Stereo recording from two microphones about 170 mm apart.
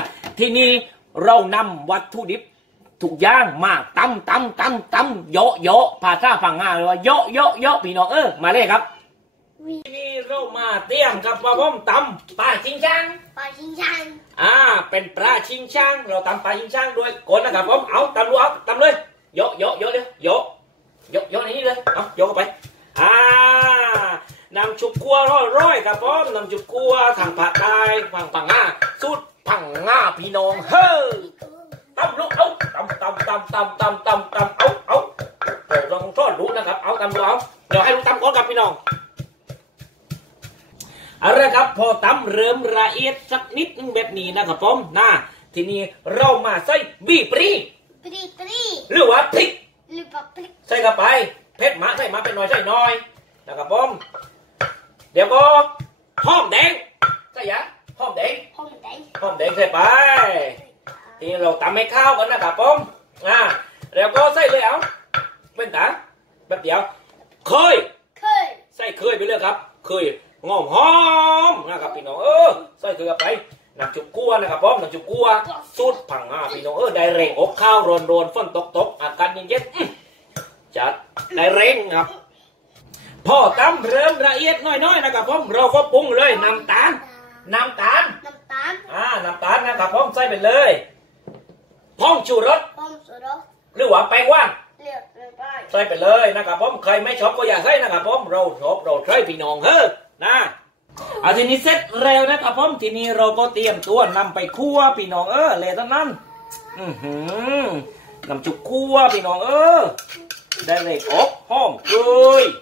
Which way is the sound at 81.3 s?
45° right (ahead or behind).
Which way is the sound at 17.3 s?
30° right (ahead or behind).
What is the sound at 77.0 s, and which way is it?
A woman's voice, 35° right (ahead or behind).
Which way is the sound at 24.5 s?
35° right (ahead or behind).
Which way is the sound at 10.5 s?
30° right (ahead or behind).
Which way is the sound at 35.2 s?
Centre (ahead or behind).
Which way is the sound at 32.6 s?
Centre (ahead or behind).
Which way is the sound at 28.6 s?
30° right (ahead or behind).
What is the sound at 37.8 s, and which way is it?
Speech, 40° right (ahead or behind).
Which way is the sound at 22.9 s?
45° right (ahead or behind).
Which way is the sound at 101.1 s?
35° right (ahead or behind).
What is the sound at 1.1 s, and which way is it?
Speech, 10° right (ahead or behind).